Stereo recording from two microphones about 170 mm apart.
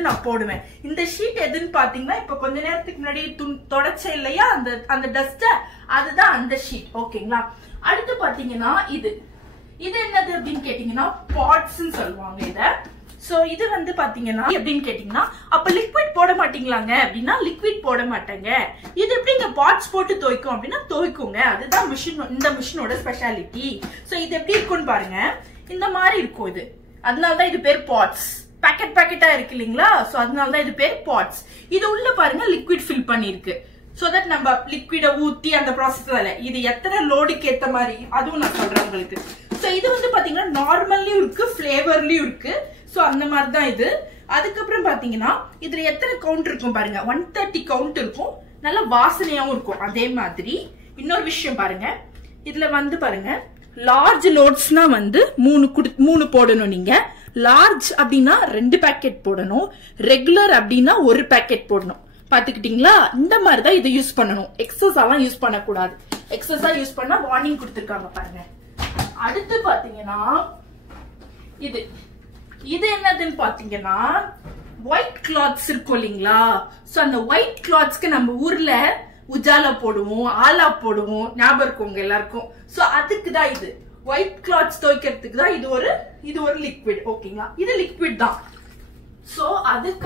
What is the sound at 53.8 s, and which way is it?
A woman's voice, 25° left (ahead or behind).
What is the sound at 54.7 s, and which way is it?
Speech, 65° left (ahead or behind).